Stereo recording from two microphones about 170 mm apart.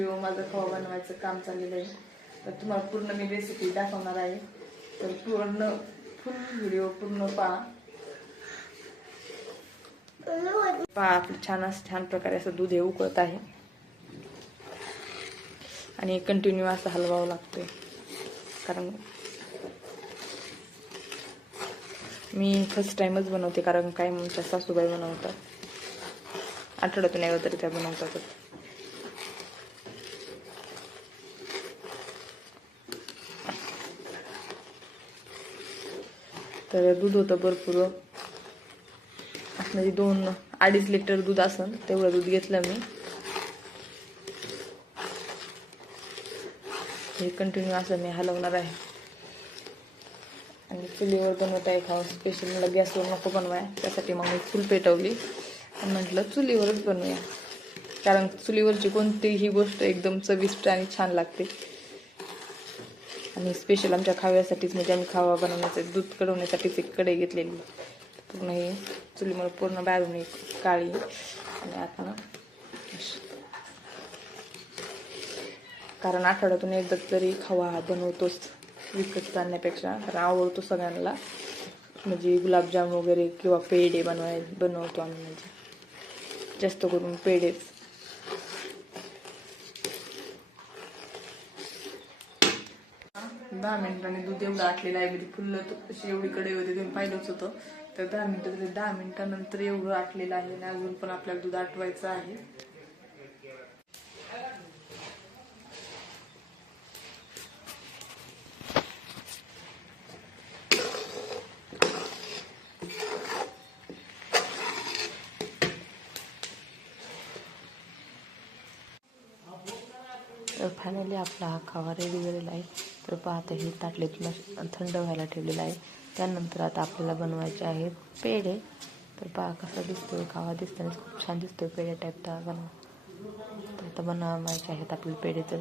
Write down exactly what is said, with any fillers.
माझं खवा बनवायचं काम चाललेलं आहे, तर तुम्हाला पूर्ण मी रेसिपी दाखवणार आहे, तर पूर्ण फुल व्हिडिओ पूर्ण पहा. पहा आपलं छान असं छान प्रकारे असं दूध हे उकळत आहे आणि कंटिन्यू असं हलवावं लागतंय, कारण मी फर्स्ट टाइमच बनवते, कारण काय आमच्या सासूबाई बनवतात, आठवड्यातून एकदा तरी त्या बनवतातच. तर दूध होतं भरपूर, म्हणजे दोन अडीच लिटर दूध असन तेवढं दूध घेतलं मी. हे कंटिन्यू असं मी हलवणार आहे आणि चुलीवर बनवत आहे खाऊ स्पेशल. मला गॅसवर नको बनवाय, त्यासाठी मग मी चूल पेटवली आणि म्हटलं चुलीवरच बनवूया, कारण चुलीवरची कोणतीही गोष्ट एकदम चविष्ट आणि छान लागते. आणि स्पेशल आमच्या खाव्यासाठीच, म्हणजे आम्ही खावा बनवण्याचं दूध कडवण्यासाठीच एक कढई घेतलेली, पूर्ण हे चुलीमुळे पूर्ण बाहेरून एक काळी. आणि आता ना, कारण आठवड्यातून एकदा तरी खवा बनवतोच विकत आणण्यापेक्षा, कारण आवडतो सगळ्यांना. म्हणजे गुलाबजाम वगैरे किंवा पेढे बनवाय बनवतो आम्ही, म्हणजे जास्त करून पेढेच. दहा मिनिटांनी दूध एवढं आटलेलं आहे, म्हणजे फुल्ल अशी एवढी कढई होती, तुम्ही पाहिलंच होतं. तर दहा मिनिटं दहा मिनिटानंतर एवढं आटलेलं आहे आणि अजून पण आपल्याला दूध आटवायचं आहे. तर फायनली आपला हा खावा रेडी झालेला आहे. तर पाहता हे ताटलीतून थंड व्हायला ठेवलेला आहे. त्यानंतर आता आपल्याला बनवायचे आहेत पेढे. तर पहा कसा दिसतोय खावा, दिसताना खूप छान दिसतोय पेढे टाईप बनवा. तर आता बनवायचे आहेत आपले पेढे. तर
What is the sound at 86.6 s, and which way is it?
Speech, 5° left (ahead or behind).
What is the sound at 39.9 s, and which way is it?
Speech, 5° left (ahead or behind).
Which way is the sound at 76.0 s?
5° left (ahead or behind).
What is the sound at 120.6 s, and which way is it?
Speech, 15° right (ahead or behind).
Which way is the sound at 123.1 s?
10° right (ahead or behind).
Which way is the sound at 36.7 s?
10° left (ahead or behind).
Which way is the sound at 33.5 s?
5° left (ahead or behind).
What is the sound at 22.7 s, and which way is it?
Speech, centre (ahead or behind).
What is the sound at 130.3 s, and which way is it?
Speech, 10° right (ahead or behind).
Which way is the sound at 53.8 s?
Centre (ahead or behind).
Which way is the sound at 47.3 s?
5° left (ahead or behind).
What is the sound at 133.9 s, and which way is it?
Speech, 10° right (ahead or behind).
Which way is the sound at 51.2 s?
30° left (ahead or behind).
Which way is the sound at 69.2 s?
Centre (ahead or behind).